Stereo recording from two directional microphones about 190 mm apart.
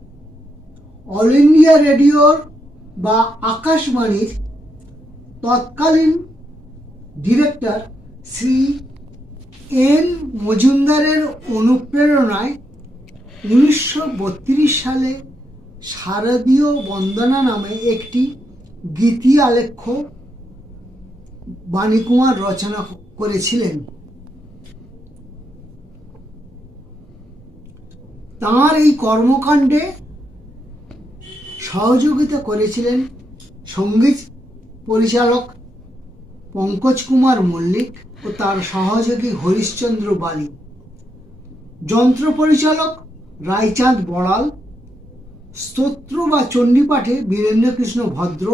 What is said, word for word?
All India রেডিওর বা আকাশবাণীর তৎকালীন ডিরেক্টর শ্রী এন মজুমদারের অনুপ্রেরণায় উনিশশো বত্রিশ সালে শারদীয় বন্দনা নামে একটি গীতি আলেখ্য বাণীকুমার রচনা করেছিলেন। তাঁর এই কর্মকাণ্ডে সহযোগিতা করেছিলেন সঙ্গীত পরিচালক পঙ্কজ কুমার মল্লিক ও তার সহযোগী হরিশ্চন্দ্র বালি, যন্ত্র পরিচালক রায়চাঁদ বড়াল, স্তোত্র বা চণ্ডীপাঠে বীরেন্দ্রকৃষ্ণ ভদ্র,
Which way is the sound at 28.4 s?
10° right (ahead or behind).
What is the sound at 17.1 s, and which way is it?
A woman's voice, 20° right (ahead or behind).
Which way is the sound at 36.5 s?
15° right (ahead or behind).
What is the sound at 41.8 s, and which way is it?
Speech, 15° right (ahead or behind).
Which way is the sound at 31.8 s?
20° right (ahead or behind).